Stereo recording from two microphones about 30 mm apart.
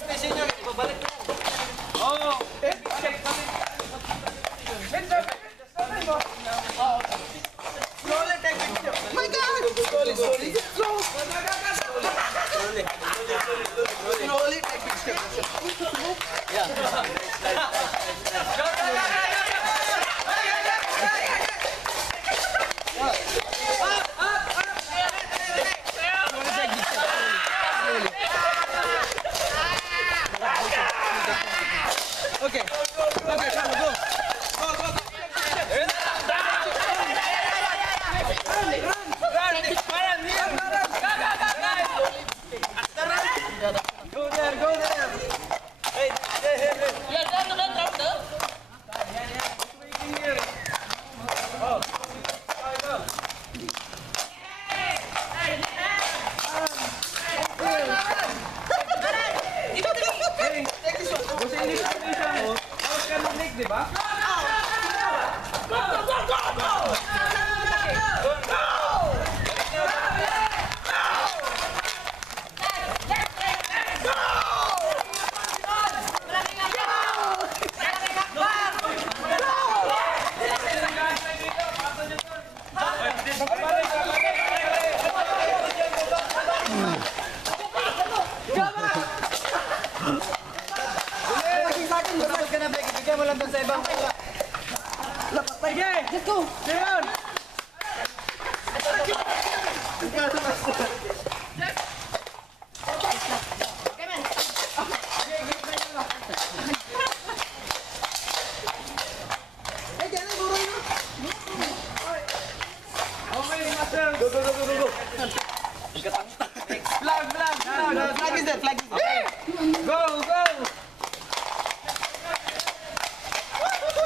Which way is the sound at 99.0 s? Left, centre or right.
Left.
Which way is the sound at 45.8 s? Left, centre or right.
Centre.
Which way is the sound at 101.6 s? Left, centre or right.
Centre.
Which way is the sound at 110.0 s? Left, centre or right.
Centre.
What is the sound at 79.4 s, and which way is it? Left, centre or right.
Run, left.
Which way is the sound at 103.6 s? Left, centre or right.
Left.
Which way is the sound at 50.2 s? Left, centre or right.
Centre.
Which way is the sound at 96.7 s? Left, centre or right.
Left.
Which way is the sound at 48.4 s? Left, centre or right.
Centre.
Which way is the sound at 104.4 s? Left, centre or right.
Centre.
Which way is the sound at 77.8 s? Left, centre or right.
Centre.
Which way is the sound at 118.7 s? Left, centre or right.
Centre.